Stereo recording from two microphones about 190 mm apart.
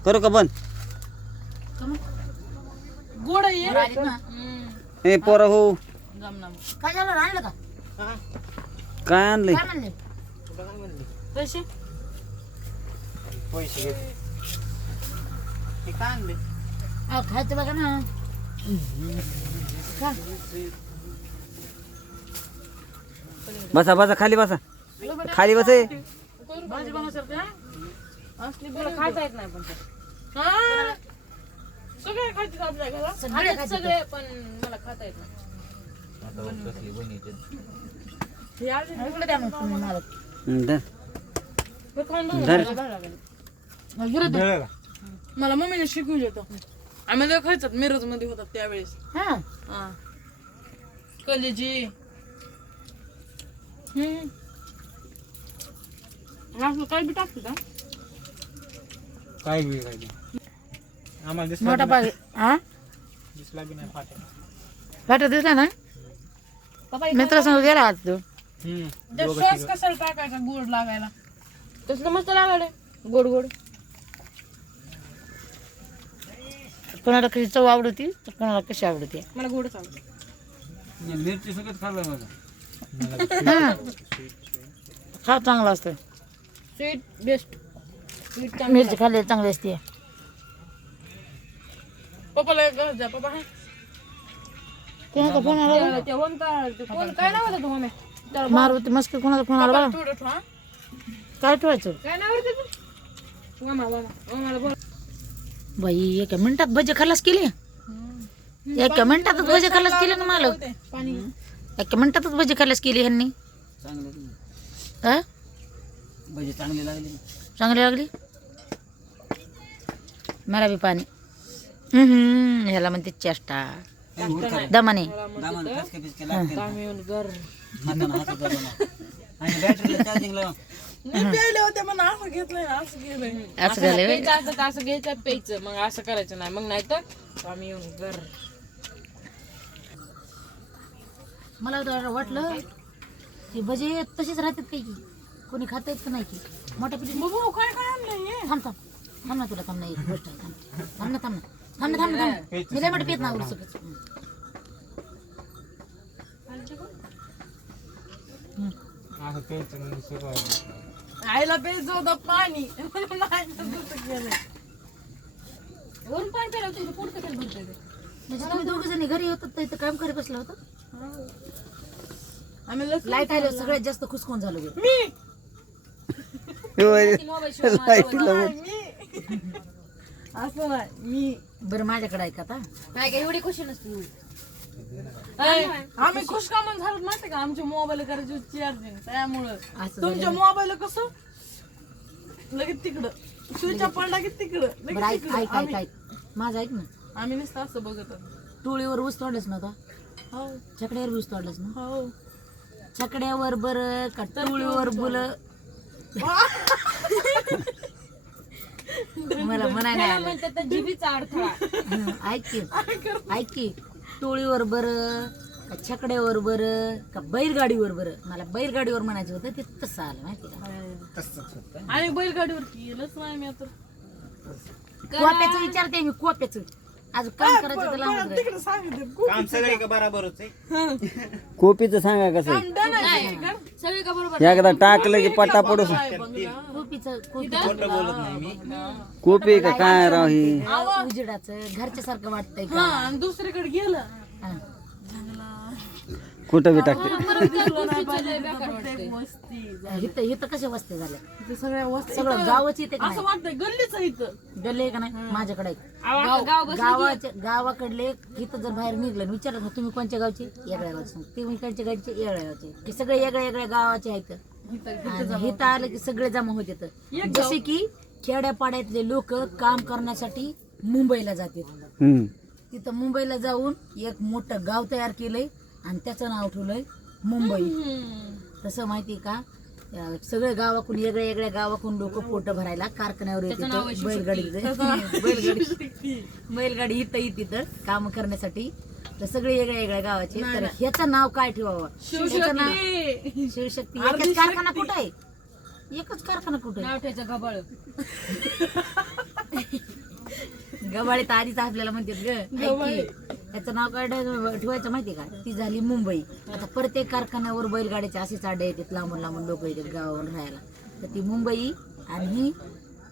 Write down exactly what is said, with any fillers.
करू का बंद? गोड हे पोरा हो. काय झालं आणलं का? काय आणले? पैसे पैसे घेत हे काय आणले? आ खायचं बघा ना. बसा बसा खाली बसा खाली बसा. भाजी बनवण्यासारखं असली बरं खाता येत नाही पण हा सगळे खायचे आपल्या घरात सगळे पण मला खाता येत नाही. आता कसली बनवते हे आज इकडे द्या मग तुम्ही मला दर हे खाऊन दर मला मम्मीने शिकवलं होतं. आम्ही लय खायचं मिरज मध्ये होतात त्यावेळेस. हा हा कलेजी हम्म राखलं काय बी टाकते का काय बी काय आम्हाला दिसला मोठा पाय हा दिसला बी नाही फाटा फाटा दिसला ना मित्र संग गेला आज तो. हम्म सॉस कशाला टाकायचा गोड लागायला तसलं मस्त लागले गोड गोड. कोणाला कशी चव आवडती तर कोणाला कशी आवडते. मला गोडच आवडते. मिरची सगळं खाल्लं माझं खा चांगला असतं. स्वीट बेस्ट स्वीट मिरची खाल्ली चांगली असते. पप्पाला घास द्या पप्पा आहे कोणाचा फोन आला ते कोणता कोण काय नाव होतं तुम्हाला मारुती मस्के कोणाचा फोन आला बघा. काय ठेवायचं काय नाव होतं मामा मामा बोल बाई. एका मिनिटात भजे खलास केले. एका मिनिटातच भजे खलास केले ना मला. एका मिनिटातच भजे खलास केली ह्यांनी. हा भजी चांगली लागली चांगली लागली. मला बी पाणी हम्म ह्याला म्हणते चेष्टा दमाने असं घ्यायचं प्यायचं मग असं करायचं नाही मग नाही तर आम्ही येऊन घर. मला वाटलं की भजे तसेच राहतात काही की कोणी खाता येत नाही की मोठ्या पिढी काय काय आणलंय. थांब थांब थांब ना तुला थांब ना एक गोष्ट थांब थांब ना थांब ना थांब ना थांब ना थांब मी लय मोठे पेत ना उरस आईला प्यायचं होतं पाणी वरून पाणी प्यायला होतं पोट कशाला भरतंय ते. म्हणजे तुम्ही दोघ जणी घरी होतात तर इथं काम करत बसला होता. आम्ही लाईट आलं सगळ्यात जास्त खुसकून झालो मी. असं नाही मी बरं माझ्याकडे ऐका आता काय काय एवढी खुशी नसते आम्ही खुश का म्हणून झालं माहिती का आमच्या मोबाईल करायची चार्जिंग त्यामुळं तुमच्या मोबाईल कसं लगेच तिकडं स्विच ऑफ पडला की तिकडं ऐक ऐक ऐक ऐक माझं ऐक ना आम्ही नुसतं असं बघत टोळीवर ऊस तोडलंच ना आता हो छकड्यावर ऊस तोडलंच ना हो छकड्यावर बरं का टोळीवर बुल मला म्हणायला म्हणतात जीबीचा अडथळा ऐक की ऐक की टोळीवर बरं का छकड्यावर बरं का बैलगाडीवर बरं मला बैलगाडीवर म्हणायचं होतं ते तसं आलं माहिती का तसंच होतं आणि बैलगाडीवर केलंच नाही मी आता कोप्याचं विचारते मी कोप्याचं आज काम करायचं तर काम सगळे का बरोबरच आहे कोपीचं सांगा कसं सगळे का बरोबर एकदा टाकलं की पटा पडू कोपीचं बोलत नाही मी कोपी का काय राव ही उजेडाचं घरच्या सारखं वाटतंय का आणि दुसरीकडे गेलं कुठं बी टाकते इथं इथं कशा वस्ती झाल्या सगळ्या वस्ती सगळं गावच येते असं वाटतंय गल्लीच इथं गल्ली का नाही माझ्याकडे गावाच्या गावाकडले इथं जर बाहेर निघलं विचारलं तुम्ही कोणत्या गावचे वेगळ्या गावचे तुम्ही कोणत्या गावचे वेगळ्या गावचे की सगळे वेगळ्या वेगळ्या गावाचे आहेत इथं आलं की सगळे जमा होते तर जसे की खेड्यापाड्यातले लोक काम करण्यासाठी मुंबईला जातात तिथं मुंबईला जाऊन एक मोठं गाव तयार केलंय आणि त्याचं नाव ठेवलंय मुंबई तसं माहिती का सगळे गावाकडून वेगळ्या वेगळ्या गावाकडून लोक पोट भरायला कारखान्यावर येते बैलगाडी बैलगाडी बैलगाडी इथं येते तर काम करण्यासाठी तर सगळे वेगळ्या वेगळ्या गावाचे तर ह्याचं नाव काय ठेवावं शिवशक्ती शिवशक्ती एकच कारखाना कुठं आहे एकच कारखाना कुठं आहे गबाळ गबाळी तर आधीच आपल्याला म्हणतात ग त्याचं नाव काय ठेवायचं माहितीये का ती झाली मुंबई आता प्रत्येक कारखान्यावर बैलगाड्याचे असेच आडे येतात लांबून लांबून लोक येतात गावावर राहायला तर ती मुंबई आणि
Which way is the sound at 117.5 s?
Centre (ahead or behind).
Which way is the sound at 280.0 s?
5° right (ahead or behind).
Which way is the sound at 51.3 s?
40° left (ahead or behind).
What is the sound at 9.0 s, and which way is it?
Speech, 10° right (ahead or behind).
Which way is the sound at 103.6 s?
65° right (ahead or behind).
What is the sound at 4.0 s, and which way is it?
Speech, 30° right (ahead or behind).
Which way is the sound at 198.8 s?
5° left (ahead or behind).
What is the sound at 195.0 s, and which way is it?
Speech, 5° right (ahead or behind).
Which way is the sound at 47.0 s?
65° right (ahead or behind).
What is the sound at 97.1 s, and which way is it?
Speech, 20° right (ahead or behind).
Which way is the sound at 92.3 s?
35° left (ahead or behind).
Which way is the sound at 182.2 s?
10° left (ahead or behind).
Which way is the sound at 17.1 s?
25° right (ahead or behind).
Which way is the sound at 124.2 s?
45° right (ahead or behind).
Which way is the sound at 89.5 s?
5° right (ahead or behind).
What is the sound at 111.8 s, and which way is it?
Speech, centre (ahead or behind).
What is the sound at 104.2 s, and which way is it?
Speech, 50° right (ahead or behind).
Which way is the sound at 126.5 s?
5° left (ahead or behind).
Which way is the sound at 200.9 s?
5° left (ahead or behind).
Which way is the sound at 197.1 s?
15° right (ahead or behind).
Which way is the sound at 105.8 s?
5° right (ahead or behind).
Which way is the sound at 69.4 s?
30° left (ahead or behind).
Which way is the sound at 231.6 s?
25° left (ahead or behind).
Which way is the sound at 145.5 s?
10° left (ahead or behind).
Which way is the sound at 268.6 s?
10° left (ahead or behind).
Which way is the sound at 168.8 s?
10° left (ahead or behind).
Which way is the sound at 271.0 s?
15° left (ahead or behind).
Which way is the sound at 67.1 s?
5° left (ahead or behind).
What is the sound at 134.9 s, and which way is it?
Speech, 5° left (ahead or behind).